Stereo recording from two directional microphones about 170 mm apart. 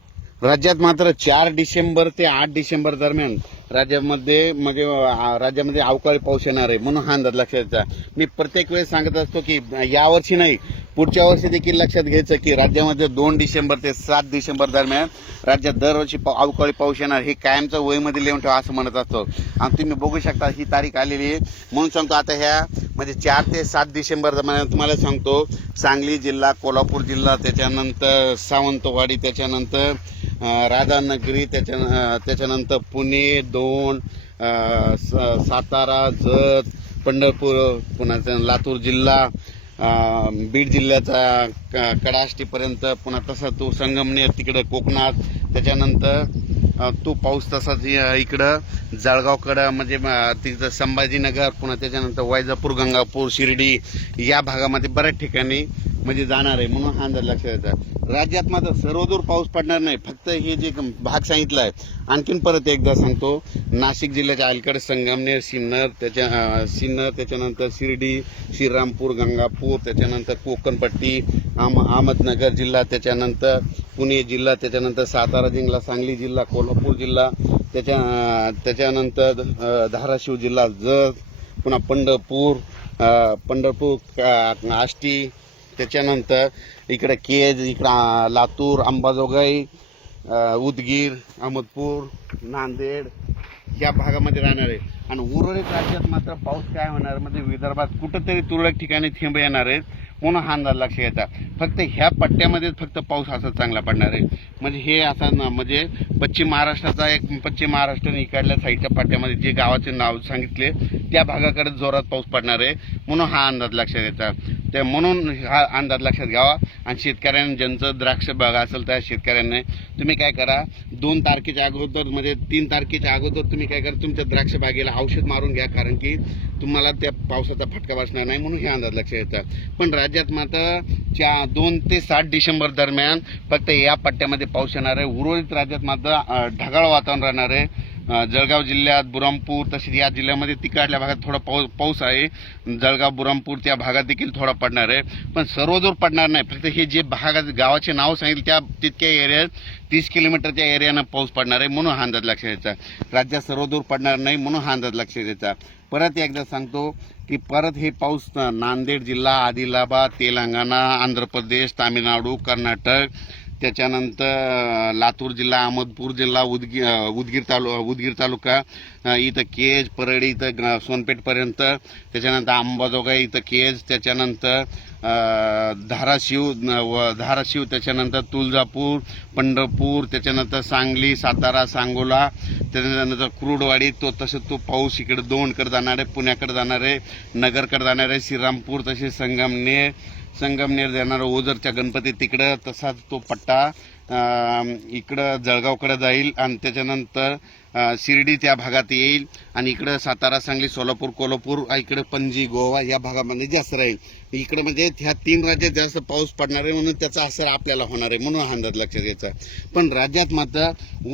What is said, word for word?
राज्यात मात्र चार डिसेंबर ते आठ डिसेंबर दरम्यान राज्यामध्ये म्हणजे राज्यामध्ये अवकाळी पाऊस येणार आहे, म्हणून हा अंदाज लक्षात घ्यायचा. मी प्रत्येक वेळेस सांगत असतो की यावर्षी नाही पुढच्या वर्षी देखील लक्षात घ्यायचं की राज्यामध्ये दोन डिसेंबर ते सात डिसेंबर दरम्यान राज्यात दरवर्षी अवकाळी पाऊस येणार, हे कायमचं वहीमध्ये लिहून ठेवा असं म्हणत असतो. आणि तुम्ही बघू शकता ही तारीख आलेली आहे. म्हणून सांगतो आता ह्या म्हणजे चार ते सात डिसेंबर दरम्यान तुम्हाला सांगतो सांगली जिल्हा, कोल्हापूर जिल्हा, त्याच्यानंतर सावंतवाडी, त्याच्यानंतर राधानगरी, त्याच्या त्याच्यानंतर पुणे, दोन, सातारा, जत, पंढरपूर, पुन्हा लातूर जिल्हा, बीड जिल्ह्याचा कडाष्टीपर्यंत, पुन्हा तसा तो संगमनेर तिकडं कोकणात, त्याच्यानंतर तो पाऊस तसाच इकडं जळगावकडं म्हणजे तिथं संभाजीनगर, पुन्हा त्याच्यानंतर वैजापूर, गंगापूर, शिर्डी या भागामध्ये बऱ्याच ठिकाणी म्हणजे जाणार आहे, म्हणून हा अंदाज लक्षात घ्यायचा. राज्यात मात्र सर्वदूर पाऊस पडणार नाही, फक्त हे जे भाग सांगितला आहे. आणखीन परत एकदा सांगतो, नाशिक जिल्ह्याच्या अलीकडे संगमनेर, सिन्नर, त्याच्या सिन्नर त्याच्यानंतर शिर्डी, श्रीरामपूर, गंगापूर, त्याच्यानंतर कोकणपट्टी, अहम अहमदनगर जिल्हा, त्याच्यानंतर पुणे जिल्हा, त्याच्यानंतर सातारा जिल्हा, सांगली जिल्हा, कोल्हापूर जिल्हा, त्याच्या त्याच्यानंतर धाराशिव जिल्हा, जत, पुन्हा पंढरपूर पंढरपूर आष्टी, त्याच्यानंतर इकडे केज, इकडं लातूर, अंबाजोगाई, उदगीर, अहमदपूर, नांदेड या भागामध्ये राहणार आहे. आणि उर्वरित राज्यात मात्र पाऊस काय होणार म्हणजे विदर्भात कुठंतरी तुरळक ठिकाणी थेंब येणार आहेत, म्हणून हा अंदाज लक्ष येतात. फक्त ह्या पट्ट्यामध्ये फक्त पाऊस असा चांगला पडणार आहे. म्हणजे हे असा ना म्हणजे पश्चिम महाराष्ट्राचा एक पश्चिम महाराष्ट्र इकडल्या साईडच्या पट्ट्यामध्ये जे गावाचे नाव सांगितले त्या भागाकडे जोरात पाऊस पडणार आहे, म्हणून हा अंदाज लक्षात घ्यायचा. त्या म्हणून हा अंदाज लक्षात घ्यावा. आणि शेतकऱ्यांनी ज्यांचं द्राक्ष बाग असेल त्या शेतकऱ्यांनी तुम्ही काय करा, दोन तारखेच्या अगोदर म्हणजे तीन तारखेच्या अगोदर तुम्ही काय करा, तुमच्या द्राक्ष बागेला औषध मारून घ्या, कारण की तुम्हाला त्या पावसाचा फटका बसणार नाही, म्हणून हे अंदाज लक्षात येतात. पण राज्यात मात्र च्या दोन ते सात डिसेंबर दरम्यान फक्त या पट्ट्यामध्ये पाऊस येणार आहे. उर्वरित राज्यात मात्र ढगाळ वातावरण राहणार आहे. जळगाव जिल्ह्यात, बुरहानपूर तसेच या जिल्ह्यामध्ये तिकडल्या भागात थोडा पाऊस पाऊस आहे. जळगाव, बुरहानपूर त्या भागात देखील थोडा पडणार आहे, पण सर्वदूर पडणार नाही. फक्त हे जे भागात गावाचे नाव सांगितले त्या तितक्या एरियात तीस किलोमीटरच्या एरियानं पाऊस पडणार आहे, म्हणून हा अंदाज लक्षात घ्यायचा. राज्यात सर्वदूर पडणार नाही, म्हणून हा अंदाज लक्षात घ्यायचा. परत एकदा सांगतो की परत हे पाऊस नांदेड जिल्हा, आदिलाबाद, तेलंगणा, आंध्र प्रदेश, तामिळनाडू, कर्नाटक, त्याच्यानंतर लातूर जिल्हा, अहमदपूर जिल्हा, उदगीर उदगीर तालु उदगीर तालुका इथं केज, परळी इथं सोनपेठपर्यंत, त्याच्यानंतर अंबाजोगाई इथं केज, त्याच्यानंतर धाराशिव धाराशिव त्याच्यानंतर तुळजापूर, पंढरपूर, त्याच्यानंतर सांगली, सातारा, सांगोला, त्याच्यानंतर कुरुडवाडी, तो तसं तो पाऊस इकडे दोनकडे जाणार आहे, पुण्याकडे जाणार आहे, नगरकडे जाणार आहे, श्रीरामपूर तसेच संगमनेर संगमनेर जाणार, ओझरच्या गणपती तिकडं तसाच तो पट्टा इकडं जळगावकडे जाईल आणि त्याच्यानंतर शिर्डी त्या भागात येईल आणि इकडं सातारा, सांगली, सोलापूर, कोल्हापूर, इकडे पणजी, गोवा या भागामध्ये जास्त राहील. इकडे म्हणजे ह्या तीन राज्यात जास्त पाऊस पडणार आहे, म्हणून त्याचा असर आपल्याला होणार आहे, म्हणून हा अंदाज लक्षात घ्यायचा. पण राज्यात मात्र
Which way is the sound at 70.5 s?
30° right (ahead or behind).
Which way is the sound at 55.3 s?
5° right (ahead or behind).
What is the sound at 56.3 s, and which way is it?
Speech, 30° right (ahead or behind).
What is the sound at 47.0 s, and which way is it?
Speech, 20° right (ahead or behind).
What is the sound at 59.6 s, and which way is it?
Speech, 20° right (ahead or behind).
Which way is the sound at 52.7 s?
30° left (ahead or behind).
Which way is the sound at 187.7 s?
5° left (ahead or behind).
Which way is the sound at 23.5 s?
5° right (ahead or behind).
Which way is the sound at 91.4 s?
20° right (ahead or behind).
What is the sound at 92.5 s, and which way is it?
Speech, 15° left (ahead or behind).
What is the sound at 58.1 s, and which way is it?
Speech, 45° right (ahead or behind).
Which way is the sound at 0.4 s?
25° right (ahead or behind).